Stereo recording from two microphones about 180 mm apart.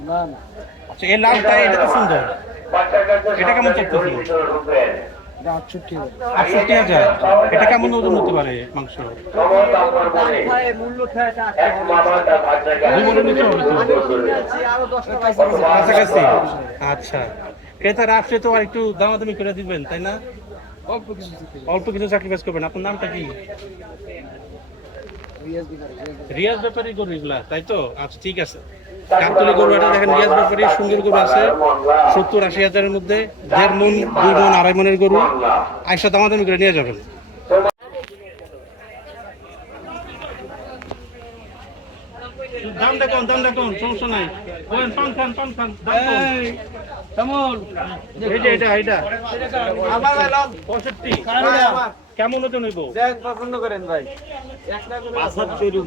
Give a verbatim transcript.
আচ্ছা, এই লালটা এটা তো সুন্দর, এটা কেমন চলতেছে? আটষট্টি হাজার। এটা কেমন ওজন হতে পারে মাংস? কাছাকাছি। আচ্ছা, ক্রেতারা আসলে তো আর একটু দামাদামি করে দিবেন, তাই না? অল্প কিছু অল্প কিছু স্যাক্রিফাইস করবেন। আপনার নামটা কি? রিয়াজ ব্যাপারী গরু এগুলা, তাই তো? আচ্ছা, ঠিক আছে। কাকতলি গরু এটা দেখেন, রিয়াজ ব্যাপারী সুন্দর গরু আছে, সত্তর আশি হাজারের মধ্যে, দেড় মন দুই মন আড়াই মনের গরু। আইসা দামাদামি করে নিয়ে যাবেন। দাম দেখুন, দাম দেখুন, সমস্যা নাই। পান খান, পান খান, পঁয়ষট্টি কেমন ওজন হইব? পছন্দ করেন ভাই।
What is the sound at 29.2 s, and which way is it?
A man's voice, 90° left.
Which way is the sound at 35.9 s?
70° left (ahead or behind).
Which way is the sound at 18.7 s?
75° left (ahead or behind).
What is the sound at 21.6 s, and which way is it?
Speech, 65° left (ahead or behind).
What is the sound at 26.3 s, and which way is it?
A man's voice, 75° left (ahead or behind).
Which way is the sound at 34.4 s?
60° left (ahead or behind).